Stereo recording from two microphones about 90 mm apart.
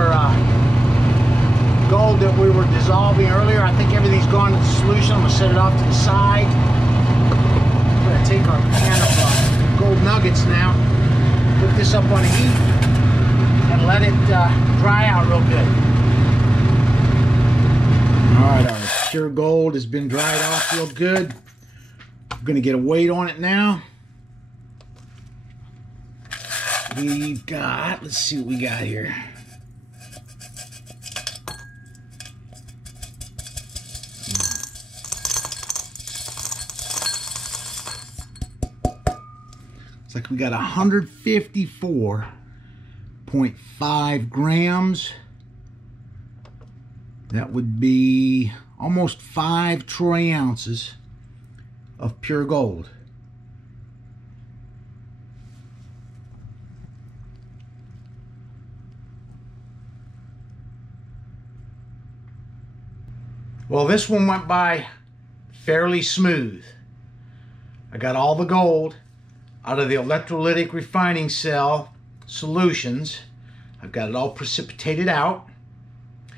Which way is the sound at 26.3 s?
15° left (ahead or behind).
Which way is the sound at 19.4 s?
35° left (ahead or behind).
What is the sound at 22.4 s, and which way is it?
Speech, 30° left (ahead or behind).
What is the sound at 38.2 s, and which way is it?
Music, 5° left (ahead or behind).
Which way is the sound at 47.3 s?
20° left (ahead or behind).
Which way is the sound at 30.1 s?
5° left (ahead or behind).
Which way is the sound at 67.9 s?
10° left (ahead or behind).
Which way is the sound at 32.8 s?
5° left (ahead or behind).